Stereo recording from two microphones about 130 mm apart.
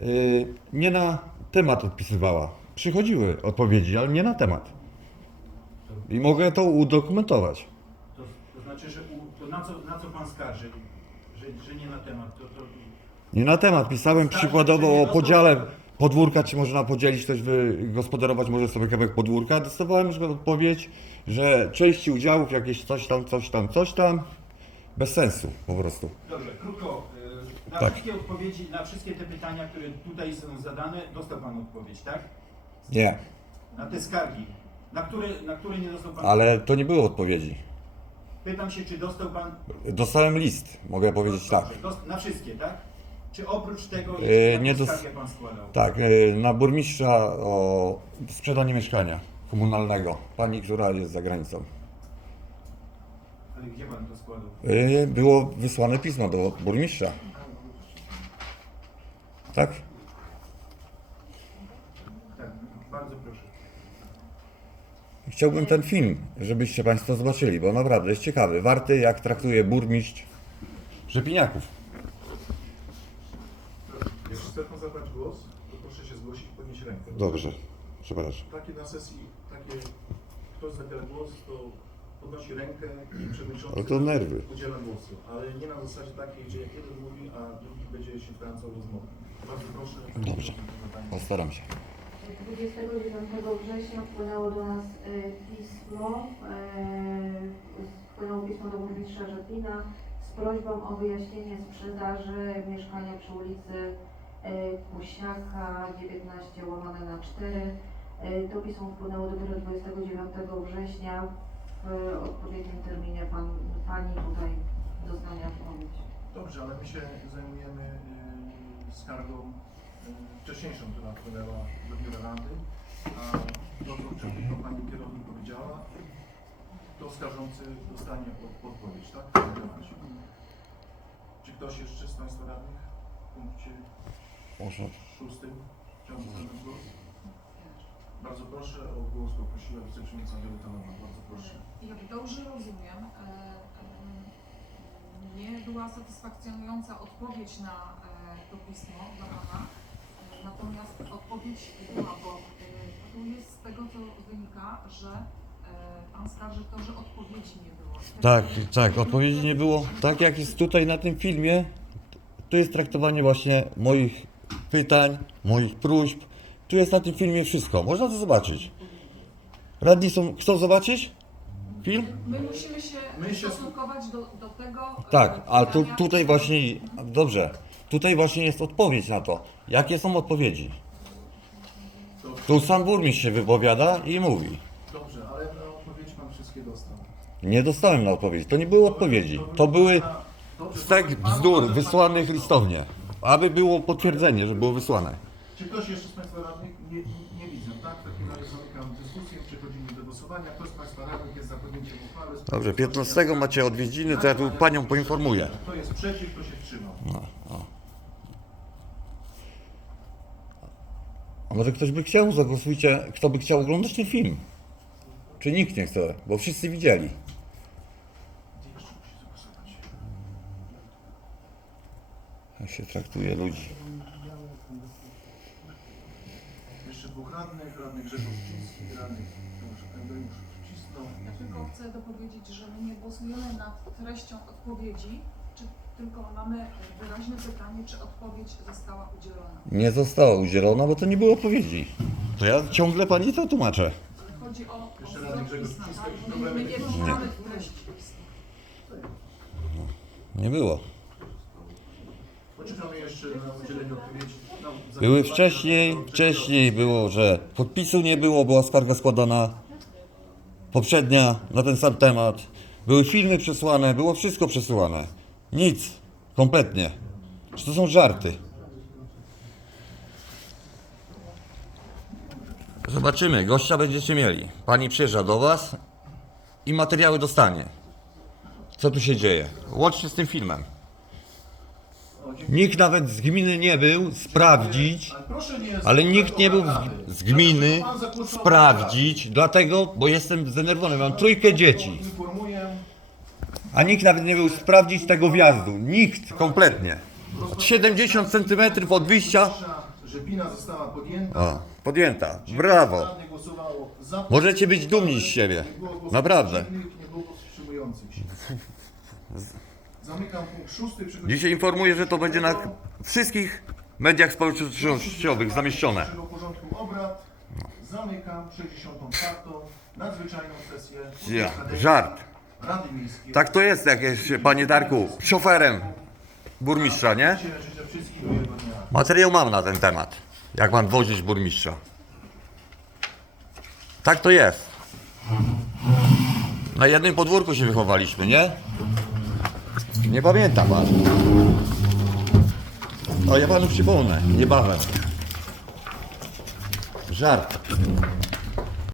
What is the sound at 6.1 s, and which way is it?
A man's voice, 65° right (ahead or behind).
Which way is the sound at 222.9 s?
90° right.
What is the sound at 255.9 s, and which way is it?
A man's voice, 65° right (ahead or behind).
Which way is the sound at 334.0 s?
35° right (ahead or behind).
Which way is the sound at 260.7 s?
60° right (ahead or behind).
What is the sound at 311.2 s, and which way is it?
A man's voice, 15° right (ahead or behind).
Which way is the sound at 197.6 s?
40° right (ahead or behind).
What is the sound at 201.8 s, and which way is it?
A man's voice, 30° right (ahead or behind).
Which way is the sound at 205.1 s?
45° right (ahead or behind).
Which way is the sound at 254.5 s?
65° right (ahead or behind).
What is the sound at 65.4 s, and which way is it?
A man's voice, 90° right.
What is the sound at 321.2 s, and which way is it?
Speech, 5° right (ahead or behind).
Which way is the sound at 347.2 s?
35° right (ahead or behind).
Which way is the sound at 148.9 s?
90° right.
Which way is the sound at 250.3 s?
60° right (ahead or behind).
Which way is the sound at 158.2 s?
50° right (ahead or behind).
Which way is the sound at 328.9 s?
25° right (ahead or behind).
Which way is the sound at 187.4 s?
75° right (ahead or behind).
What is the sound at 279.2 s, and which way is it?
A man's voice, 55° right (ahead or behind).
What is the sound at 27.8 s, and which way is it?
Speech, 60° right (ahead or behind).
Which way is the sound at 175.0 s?
60° right (ahead or behind).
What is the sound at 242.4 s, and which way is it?
Speech, 60° right (ahead or behind).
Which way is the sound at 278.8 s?
65° right (ahead or behind).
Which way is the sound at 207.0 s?
55° right (ahead or behind).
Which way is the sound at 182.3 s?
55° right (ahead or behind).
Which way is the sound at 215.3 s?
90° right.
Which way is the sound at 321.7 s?
15° right (ahead or behind).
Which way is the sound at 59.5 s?
75° right (ahead or behind).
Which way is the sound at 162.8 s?
65° right (ahead or behind).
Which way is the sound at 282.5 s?
70° right (ahead or behind).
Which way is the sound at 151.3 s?
75° right (ahead or behind).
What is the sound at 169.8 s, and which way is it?
A man's voice, 60° right (ahead or behind).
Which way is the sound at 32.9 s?
70° right (ahead or behind).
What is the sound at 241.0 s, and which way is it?
Speech, 90° right.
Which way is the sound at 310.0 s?
20° right (ahead or behind).